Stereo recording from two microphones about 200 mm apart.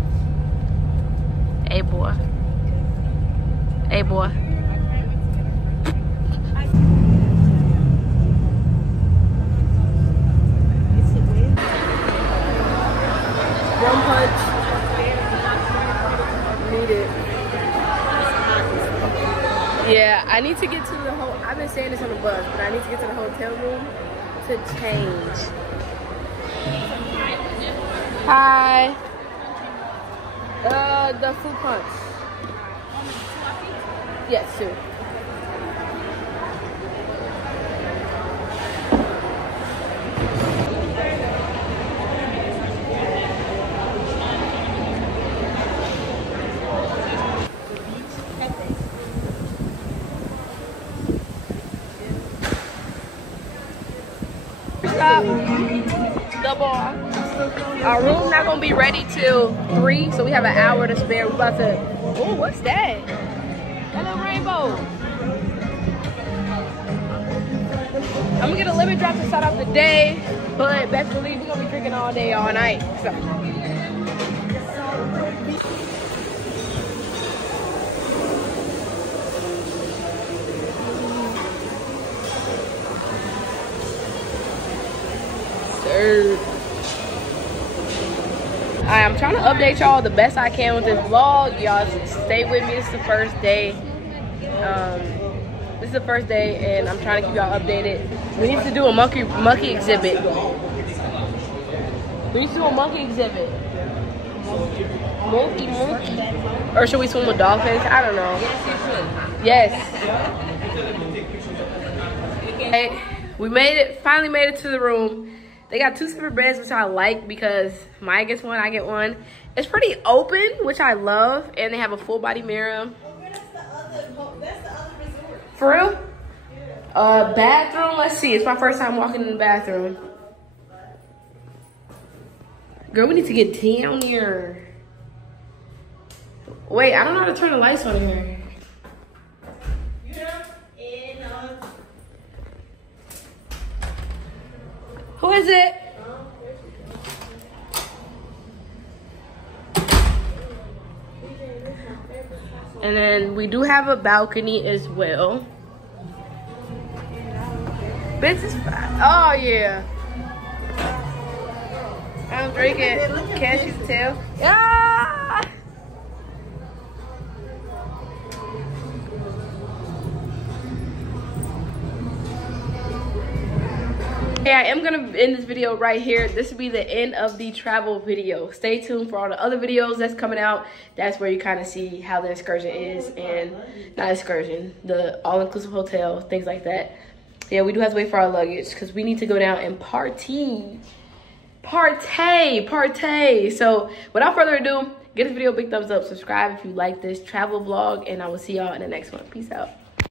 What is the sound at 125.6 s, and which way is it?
A woman's voice, 15° right (ahead or behind).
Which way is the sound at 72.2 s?
5° right (ahead or behind).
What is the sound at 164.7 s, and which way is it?
Cat, 5° right (ahead or behind).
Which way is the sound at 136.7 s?
15° right (ahead or behind).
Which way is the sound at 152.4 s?
30° right (ahead or behind).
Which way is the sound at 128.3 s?
10° right (ahead or behind).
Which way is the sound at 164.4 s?
25° right (ahead or behind).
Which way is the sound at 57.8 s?
15° right (ahead or behind).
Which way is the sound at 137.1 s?
40° right (ahead or behind).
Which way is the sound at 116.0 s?
10° right (ahead or behind).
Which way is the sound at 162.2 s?
5° right (ahead or behind).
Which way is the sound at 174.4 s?
Centre (ahead or behind).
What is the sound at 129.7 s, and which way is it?
A woman's voice, 10° right (ahead or behind).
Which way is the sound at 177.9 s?
Centre (ahead or behind).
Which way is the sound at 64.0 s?
5° right (ahead or behind).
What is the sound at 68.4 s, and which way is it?
Speech, 5° right (ahead or behind).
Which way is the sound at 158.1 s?
10° right (ahead or behind).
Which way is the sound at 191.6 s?
10° right (ahead or behind).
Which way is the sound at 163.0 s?
25° right (ahead or behind).